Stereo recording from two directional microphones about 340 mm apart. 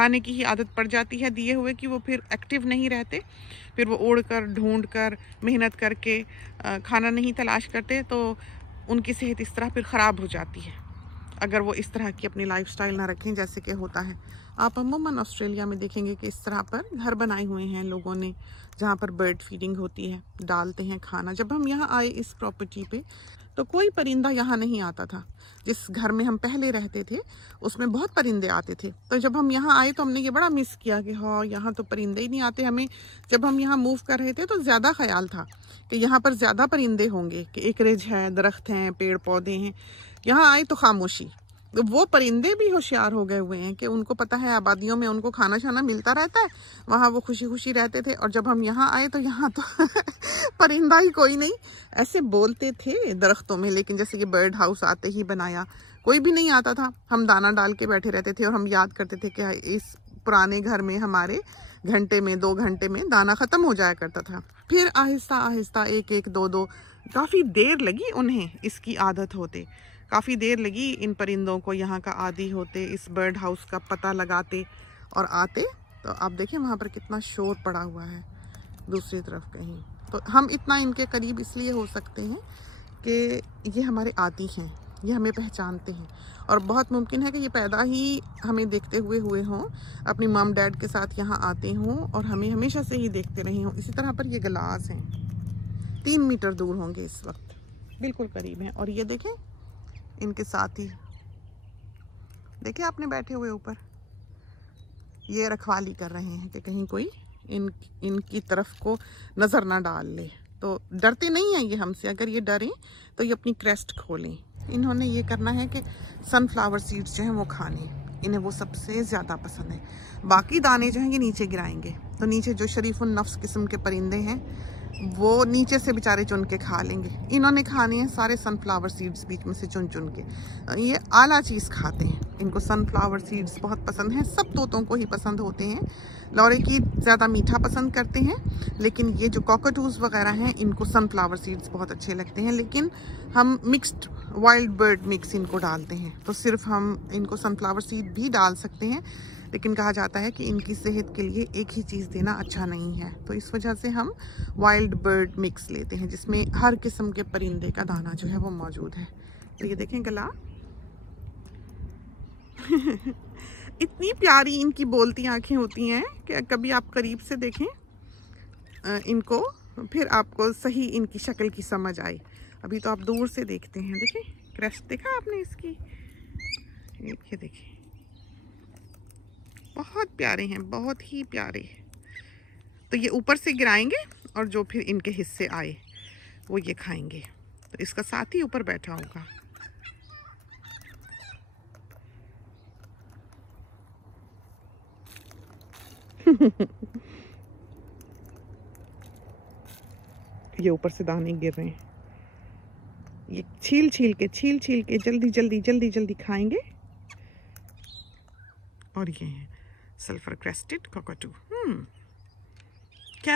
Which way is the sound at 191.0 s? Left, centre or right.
Centre.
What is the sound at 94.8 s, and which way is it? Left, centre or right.
Vehicle, centre.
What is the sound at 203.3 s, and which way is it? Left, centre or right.
Speech, centre.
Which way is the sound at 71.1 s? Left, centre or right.
Centre.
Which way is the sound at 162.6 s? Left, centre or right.
Centre.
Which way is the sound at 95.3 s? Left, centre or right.
Centre.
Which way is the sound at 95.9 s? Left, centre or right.
Centre.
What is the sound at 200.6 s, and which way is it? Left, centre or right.
Speech, centre.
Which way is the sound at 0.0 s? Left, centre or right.
Centre.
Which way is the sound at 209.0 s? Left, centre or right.
Centre.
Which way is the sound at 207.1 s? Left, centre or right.
Centre.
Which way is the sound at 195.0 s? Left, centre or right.
Centre.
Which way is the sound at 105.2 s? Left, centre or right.
Centre.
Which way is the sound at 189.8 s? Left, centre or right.
Centre.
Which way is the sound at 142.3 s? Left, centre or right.
Centre.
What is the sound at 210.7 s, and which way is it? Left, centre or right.
Speech, centre.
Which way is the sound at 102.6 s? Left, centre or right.
Centre.